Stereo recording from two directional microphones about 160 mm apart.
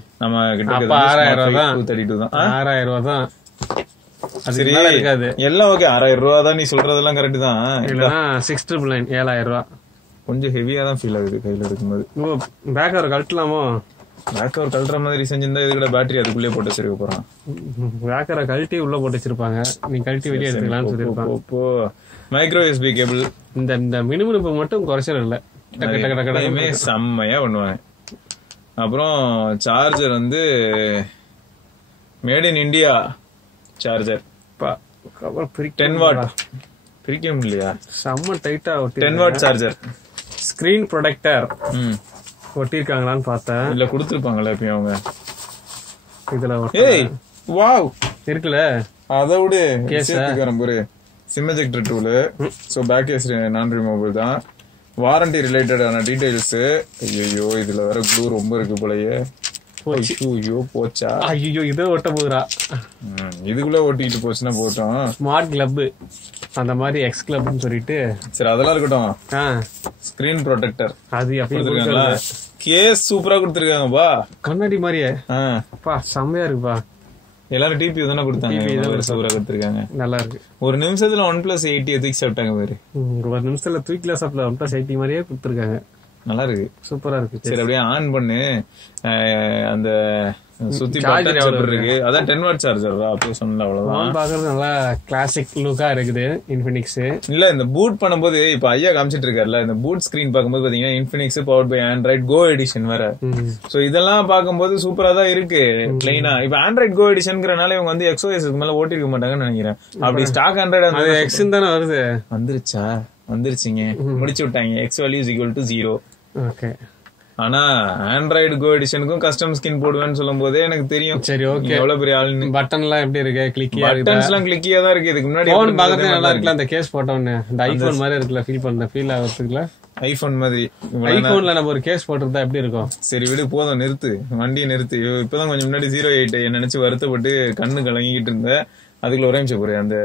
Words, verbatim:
நம்ம கிட்ட ஆறாயிரம் தேர்ட்டி டூ தான் ஆறாயிரம் ரூபா தான். சரி எல்லாம் ஓகே, ஆறாயிரம் ரூபா தான் நீ சொல்றதெல்லாம் கரெக்ட் தான். சிக்ஸ் ட்ரிபிள் நைன் ஏழாயிரம் ரூபா கொஞ்சம் ஹெவியா தான் ஃபீல் ஆகுது கையில எடுக்கும்போது. Back cover கழட்டலாமோ? பேக் கவர் கழட்டுற மாதிரி செஞ்சிருந்தா இதுக்கூட பேட்டரி அதுக்குள்ளே போட்டு வச்சிருக்க போறான். பேக் கவரை கழட்டி உள்ள போட்டு வச்சிருப்பாங்க, நீ கழட்டி வெளியே எடுத்துக்கலாம்னு சொல்லிருப்பாங்க. இப்போ மைக்ரோ யூஎஸ்பி கேபிள் இந்த இந்த மினுமினுப்பு மட்டும் குறைச்சல் இல்ல, செம்மையா பண்ணுவாங்க. அப்புறம் சார்ஜர் வந்து made in India charger, ten what பிரிக்க முடியலையா, செம்ம டைட்டா ten watt charger. Screen protector ஒட்டிருக்காங்களான்னு பார்த்தேன், இல்ல குடுத்துருப்பாங்களா எப்பயும் அவங்க இதுல. ஏய் வாவ் இருக்குல்ல, அதை விட case sim ejector tool. So back case நான் ரிமூவபிள் தான். வாரண்டி ரிலேட்டடான டீடைல்ஸ். ஐயோ இதுல வேற க்ளூ ரொம்ப இருக்கு போலயே. ஐயோ போச்சா, ஐயோ இதை ஒட்ட போகுறா. இதுக்குள்ள ஒட்டிட்டு போச்சுன்னா போட்டோம். ஸ்மார்ட் கிளப் அந்த மாதிரி எக்ஸ் கிளப்னு சொல்லிட்டு. சரி அதெல்லாம் இருக்கட்டும். ஸ்கிரீன் ப்ரொடெக்டர் அது எப்படி கேஸ் சூப்பரா கொடுத்துருக்காங்கப்பா, கண்ணாடி மாதிரியே. பா செம்மையா இருக்குப்பா. எல்லாரும் டிபி தானே கொடுத்தாங்க, சூப்பரா கொடுத்துருக்காங்க, நல்லா இருக்கு. ஒரு நிமிஷத்துல ஒன் பிளஸ் எயிட்டி தூக்கி சாப்பிட்டாங்க பாரு. ஒரு நிமிஷத்துல தூக்கி சாப்பிடல, ஒன் பிளஸ் எயிட்டி மாதிரியே கொடுத்துருக்காங்க, நல்லா இருக்கு, சூப்பரா இருக்கு. சரி அப்படியே ஆன் பண்ணு. அந்த சுத்தி இருக்கு, அதான் டென் வாட் சார்ஜர் அப்படியே சொன்ன. அவ்வளவுதான், பாக்குறது நல்லா கிளாசிக் லுக்கா இருக்குது இன்ஃபினிக்ஸ். இல்ல இந்த பூட் பண்ணும்போது இப்ப ஐயா காமிச்சிட்டு இருக்காருல்ல, இந்த பூட் ஸ்கிரீன் பாக்கும்போது பாத்தீங்கன்னா Infinix powered by Android Go edition வேற. சோ இதெல்லாம் பாக்கும்போது சூப்பரா தான் இருக்கு பிளைனா. இப்ப ஆண்ட்ராய்ட் கோ எடிஷன்ங்கறனால இவங்க வந்து எக்ஸ்ஓஎஸ் மேல ஓட்டிருக்க மாட்டாங்கன்னு நினைக்கிறேன். அப்படி ஸ்டாக் ஆண்ட்ராய்டு எக்ஸ் தானே வருது, வந்துருச்சா வந்துருச்சுங்க, முடிச்சு விட்டாங்க. X value is equal to zero. Okay, ஆனா ஆண்ட்ராய்டு கோ எடிஷனுக்கும் கஸ்டம் ஸ்கின் போடுவேன்னு சொல்லும் போதே எனக்கு தெரியும். சரி ஓகே, எவ்வளவு பெரிய ஆளு. பட்டன் எல்லாம் எப்படி இருக்கு? கிளிக்கியா இருக்கு, பட்டன்ஸ் எல்லாம் கிளிக்கியா தான் இருக்கு. இதுக்கு முன்னாடி போன் பார்க்கறதுக்கு நல்லா இருக்குல, அந்த கேஸ் போட்டோன்னு அந்த ஐபோன் மாதிரி இருக்குல, ஃபீல் பண்ண ஃபீல் ஆகுதுல ஐபோன் மாதிரி. ஐபோன்ல நம்ம ஒரு கேஸ் போட்டுறதா எப்படி இருக்கும்? சரி விடு போதும், நிறுத்து வண்டியை நிறுத்து. இப்பதான் கொஞ்சம் முன்னாடி ஜீரோ எயிட் நினைச்சு வருத்தப்பட்டு கண்ணு கலங்கிட்டு இருந்தேன். அதுக்குள்ள ஒரே நிமிஷம் போறேன். அந்த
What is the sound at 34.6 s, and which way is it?
Speech, 10° right (ahead or behind).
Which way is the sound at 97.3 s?
30° left (ahead or behind).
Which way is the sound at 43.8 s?
30° left (ahead or behind).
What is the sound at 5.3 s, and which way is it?
A man's voice, 25° left (ahead or behind).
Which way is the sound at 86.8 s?
10° right (ahead or behind).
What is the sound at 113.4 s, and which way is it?
A man's voice, 30° left (ahead or behind).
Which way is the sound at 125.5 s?
5° right (ahead or behind).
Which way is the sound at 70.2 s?
30° left (ahead or behind).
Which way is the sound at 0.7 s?
5° right (ahead or behind).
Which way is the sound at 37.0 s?
30° left (ahead or behind).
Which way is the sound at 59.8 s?
50° left (ahead or behind).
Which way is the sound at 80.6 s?
25° left (ahead or behind).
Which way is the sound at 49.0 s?
30° left (ahead or behind).